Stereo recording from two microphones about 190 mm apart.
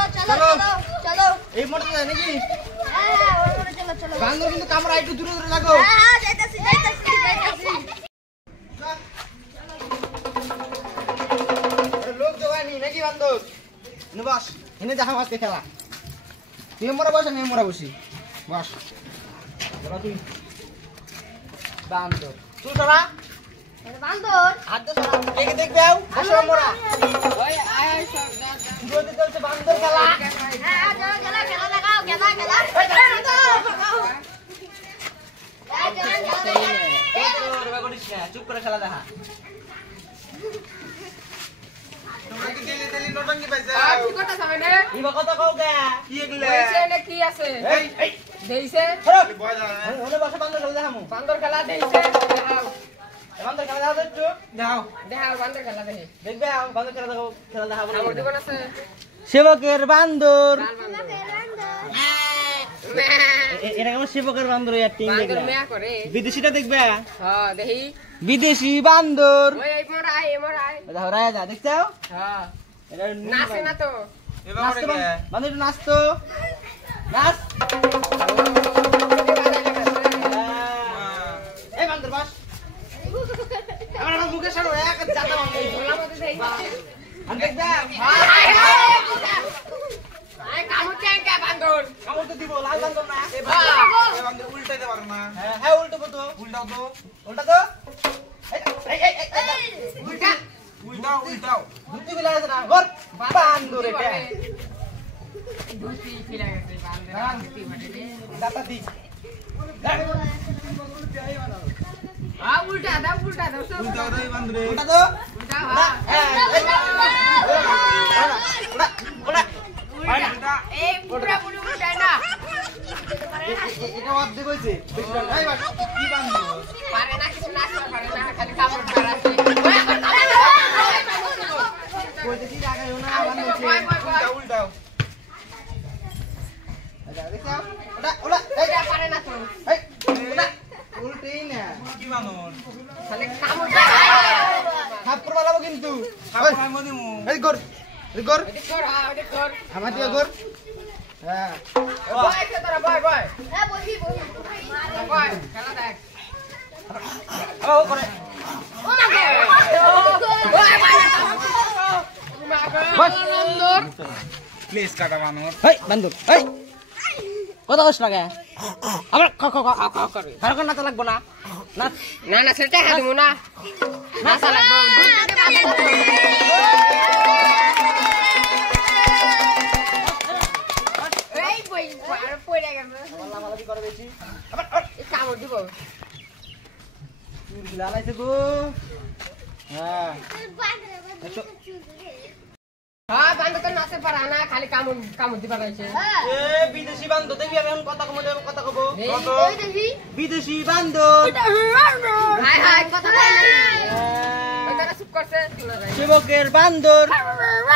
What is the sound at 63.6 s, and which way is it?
Speech, 40° right (ahead or behind).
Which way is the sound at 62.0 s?
50° left (ahead or behind).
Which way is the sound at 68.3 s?
30° right (ahead or behind).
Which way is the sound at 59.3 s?
40° right (ahead or behind).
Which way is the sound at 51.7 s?
Centre (ahead or behind).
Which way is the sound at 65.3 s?
60° right (ahead or behind).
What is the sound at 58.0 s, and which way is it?
Speech, 60° right (ahead or behind).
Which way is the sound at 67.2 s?
55° right (ahead or behind).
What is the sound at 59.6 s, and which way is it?
Speech, 30° right (ahead or behind).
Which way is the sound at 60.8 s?
65° right (ahead or behind).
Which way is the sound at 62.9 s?
65° right (ahead or behind).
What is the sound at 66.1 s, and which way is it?
Speech, 40° right (ahead or behind).